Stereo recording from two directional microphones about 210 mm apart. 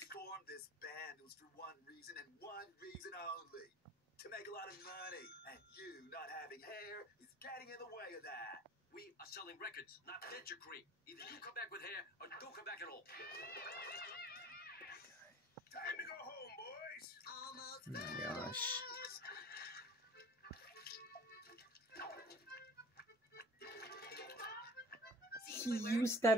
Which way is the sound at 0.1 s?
45° left (ahead or behind).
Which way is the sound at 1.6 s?
45° left (ahead or behind).